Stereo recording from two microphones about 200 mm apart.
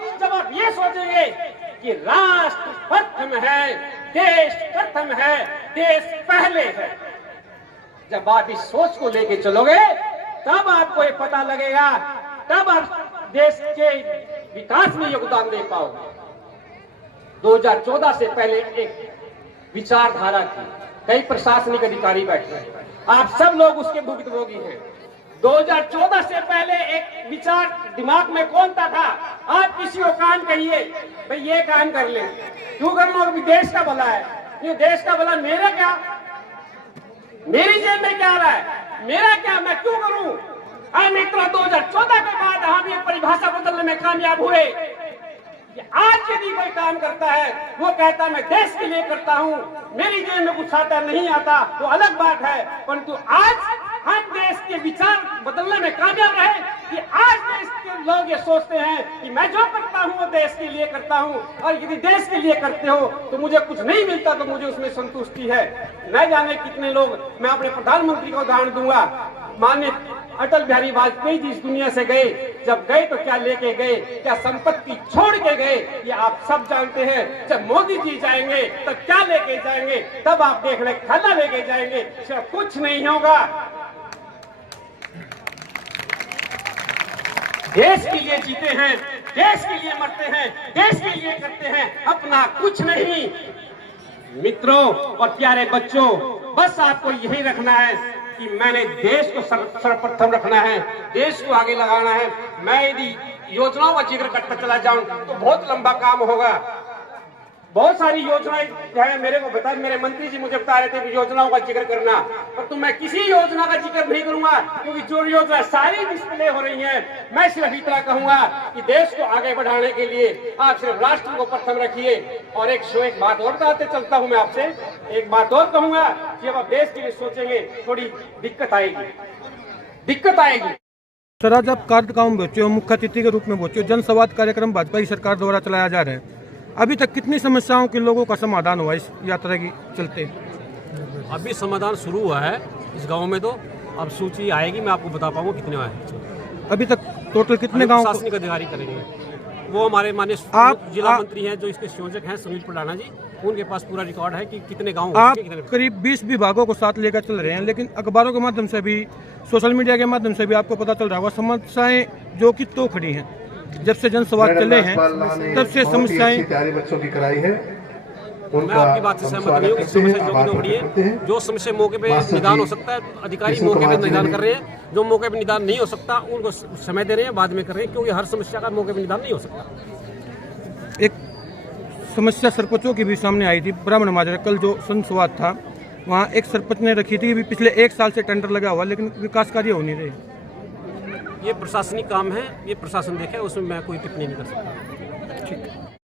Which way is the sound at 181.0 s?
15° left (ahead or behind).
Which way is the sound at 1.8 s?
30° right (ahead or behind).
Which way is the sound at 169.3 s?
5° left (ahead or behind).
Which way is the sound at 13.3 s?
30° right (ahead or behind).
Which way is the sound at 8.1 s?
30° right (ahead or behind).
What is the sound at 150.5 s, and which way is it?
Speech, 10° left (ahead or behind).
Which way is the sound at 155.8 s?
15° left (ahead or behind).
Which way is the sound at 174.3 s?
5° left (ahead or behind).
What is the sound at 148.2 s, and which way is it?
A man's voice, 5° left (ahead or behind).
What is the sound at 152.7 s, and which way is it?
Speech, 10° left (ahead or behind).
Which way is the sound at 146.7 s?
15° left (ahead or behind).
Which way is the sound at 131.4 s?
15° left (ahead or behind).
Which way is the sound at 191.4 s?
10° left (ahead or behind).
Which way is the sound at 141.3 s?
5° left (ahead or behind).